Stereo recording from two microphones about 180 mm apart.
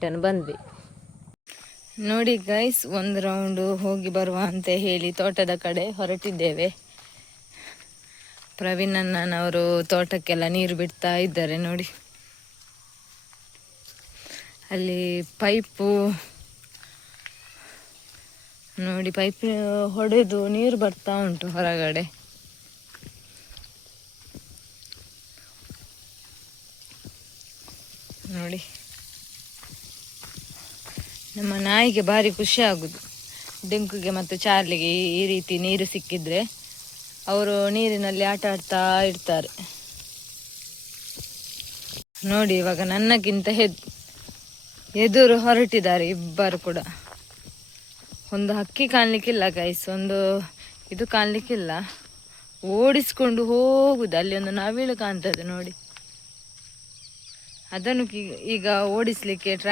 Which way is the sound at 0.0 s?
Centre (ahead or behind).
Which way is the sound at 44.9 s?
15° right (ahead or behind).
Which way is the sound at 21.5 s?
15° right (ahead or behind).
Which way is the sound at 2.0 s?
20° right (ahead or behind).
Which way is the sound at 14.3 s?
15° right (ahead or behind).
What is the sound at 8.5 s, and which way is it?
Speech, 10° right (ahead or behind).